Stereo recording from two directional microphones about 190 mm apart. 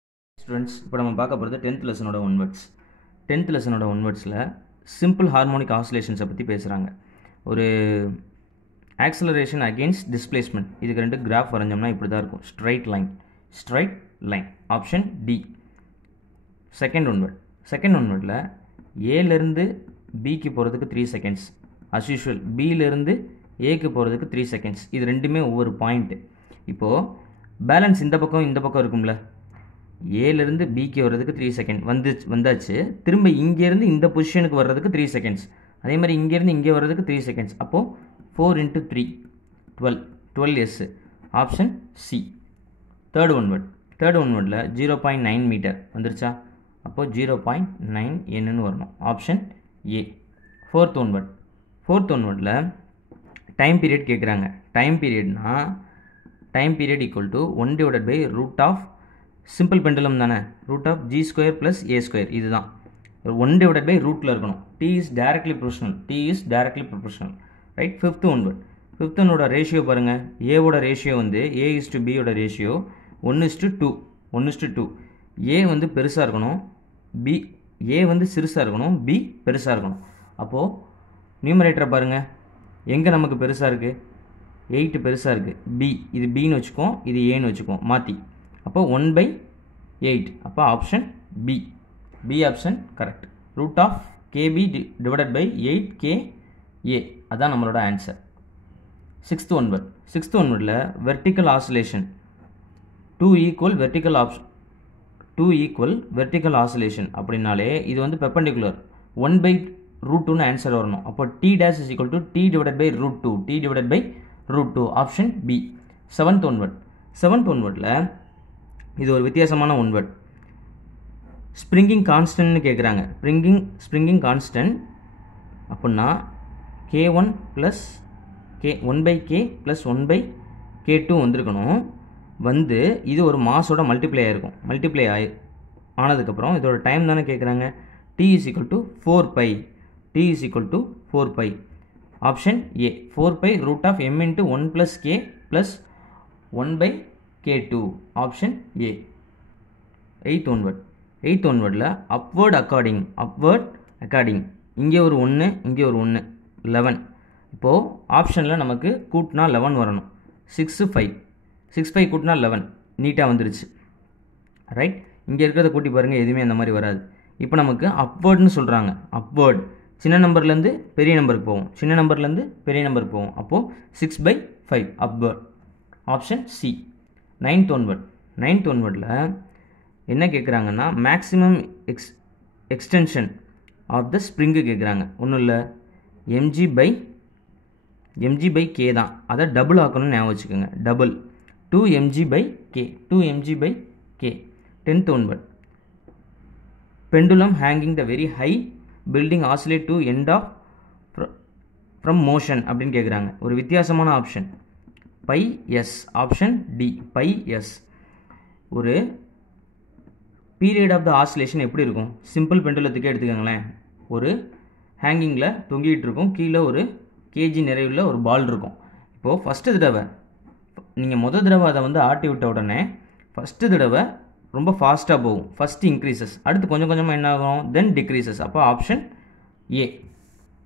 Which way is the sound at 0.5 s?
25° left (ahead or behind).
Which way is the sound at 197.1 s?
50° left (ahead or behind).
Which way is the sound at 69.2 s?
45° left (ahead or behind).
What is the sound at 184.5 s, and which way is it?
Speech, 50° left (ahead or behind).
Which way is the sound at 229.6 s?
30° left (ahead or behind).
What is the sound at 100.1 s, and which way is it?
Speech, 40° left (ahead or behind).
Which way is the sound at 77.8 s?
45° left (ahead or behind).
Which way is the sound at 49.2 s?
35° left (ahead or behind).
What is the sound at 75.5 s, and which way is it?
Speech, 50° left (ahead or behind).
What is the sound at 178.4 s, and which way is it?
Speech, 50° left (ahead or behind).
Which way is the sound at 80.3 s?
30° left (ahead or behind).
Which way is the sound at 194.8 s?
50° left (ahead or behind).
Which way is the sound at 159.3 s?
55° left (ahead or behind).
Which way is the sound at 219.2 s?
45° left (ahead or behind).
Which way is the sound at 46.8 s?
50° left (ahead or behind).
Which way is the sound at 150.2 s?
45° left (ahead or behind).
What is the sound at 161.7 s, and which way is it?
Speech, 45° left (ahead or behind).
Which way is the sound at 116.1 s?
25° left (ahead or behind).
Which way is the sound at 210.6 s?
45° left (ahead or behind).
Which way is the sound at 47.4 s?
35° left (ahead or behind).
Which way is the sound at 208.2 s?
45° left (ahead or behind).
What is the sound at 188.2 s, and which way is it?
Speech, 45° left (ahead or behind).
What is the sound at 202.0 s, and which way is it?
Speech, 50° left (ahead or behind).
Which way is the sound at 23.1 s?
45° left (ahead or behind).